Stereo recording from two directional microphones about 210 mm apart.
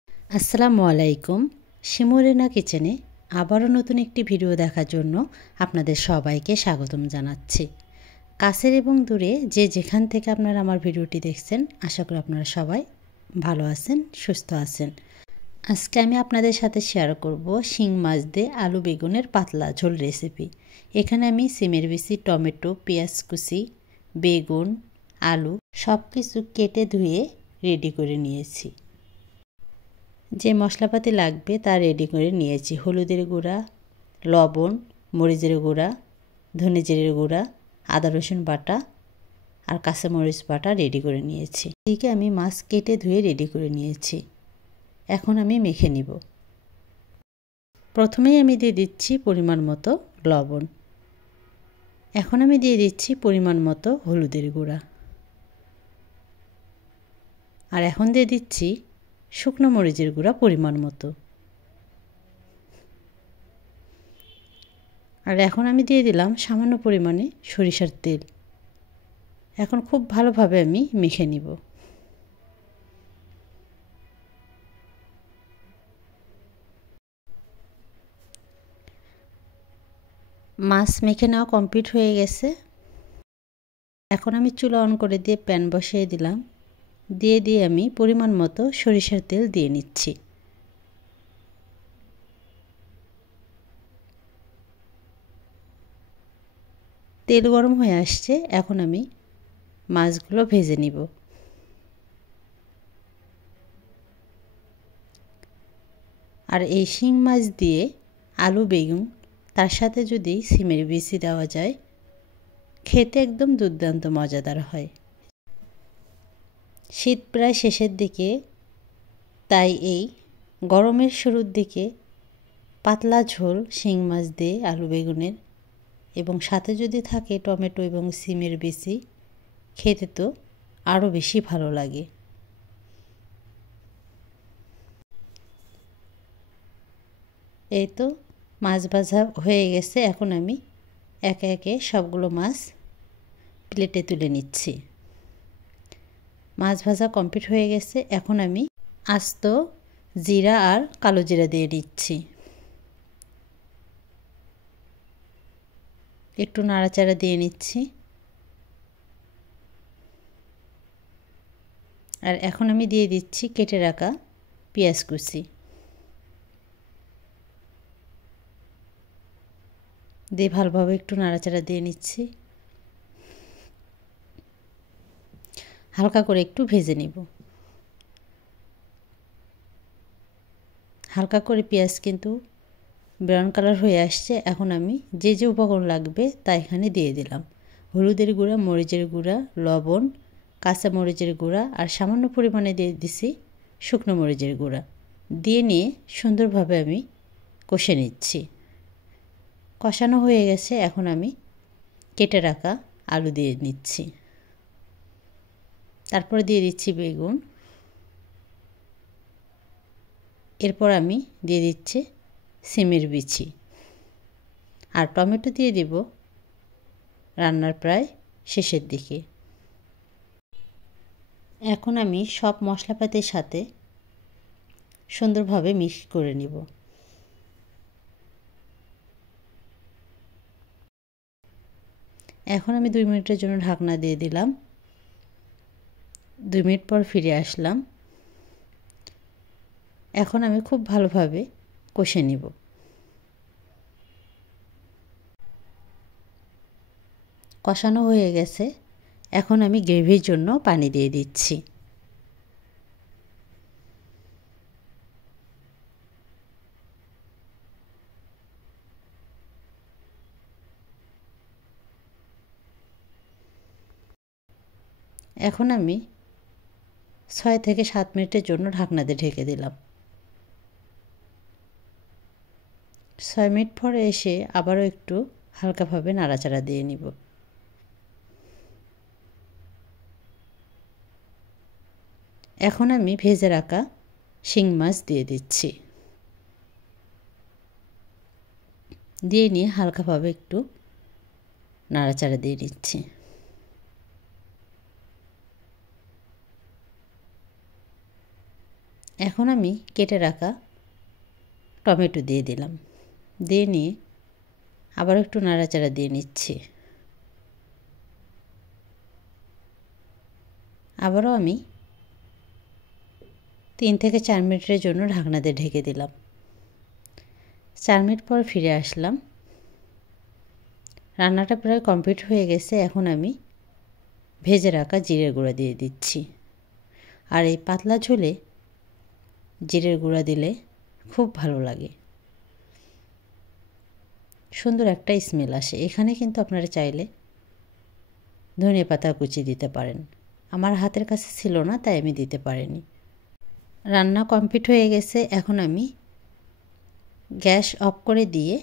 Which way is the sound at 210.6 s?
45° left (ahead or behind).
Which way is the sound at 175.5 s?
40° left (ahead or behind).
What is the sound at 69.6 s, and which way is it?
Speech, 45° left (ahead or behind).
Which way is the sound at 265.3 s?
45° left (ahead or behind).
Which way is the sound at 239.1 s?
45° left (ahead or behind).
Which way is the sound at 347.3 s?
40° left (ahead or behind).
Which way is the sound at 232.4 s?
40° left (ahead or behind).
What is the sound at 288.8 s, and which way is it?
A woman's voice, 45° left (ahead or behind).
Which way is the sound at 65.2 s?
45° left (ahead or behind).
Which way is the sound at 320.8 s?
45° left (ahead or behind).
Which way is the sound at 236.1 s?
45° left (ahead or behind).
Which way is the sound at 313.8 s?
40° left (ahead or behind).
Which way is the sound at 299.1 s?
40° left (ahead or behind).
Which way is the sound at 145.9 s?
40° left (ahead or behind).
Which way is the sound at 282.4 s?
45° left (ahead or behind).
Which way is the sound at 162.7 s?
45° left (ahead or behind).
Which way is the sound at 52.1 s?
45° left (ahead or behind).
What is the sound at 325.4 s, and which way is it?
A woman's voice, 40° left (ahead or behind).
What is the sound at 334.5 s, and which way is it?
A woman's voice, 40° left (ahead or behind).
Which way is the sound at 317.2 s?
40° left (ahead or behind).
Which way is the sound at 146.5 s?
40° left (ahead or behind).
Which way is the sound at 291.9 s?
45° left (ahead or behind).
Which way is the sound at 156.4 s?
45° left (ahead or behind).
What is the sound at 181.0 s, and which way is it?
A woman's voice, 45° left (ahead or behind).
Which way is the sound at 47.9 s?
45° left (ahead or behind).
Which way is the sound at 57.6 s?
45° left (ahead or behind).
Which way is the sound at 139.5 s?
40° left (ahead or behind).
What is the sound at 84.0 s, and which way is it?
Speech, 45° left (ahead or behind).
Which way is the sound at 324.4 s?
45° left (ahead or behind).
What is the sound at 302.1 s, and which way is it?
A woman's voice, 45° left (ahead or behind).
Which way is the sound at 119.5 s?
40° left (ahead or behind).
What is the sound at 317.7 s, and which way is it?
A woman's voice, 45° left (ahead or behind).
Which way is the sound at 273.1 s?
40° left (ahead or behind).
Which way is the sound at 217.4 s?
45° left (ahead or behind).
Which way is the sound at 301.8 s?
45° left (ahead or behind).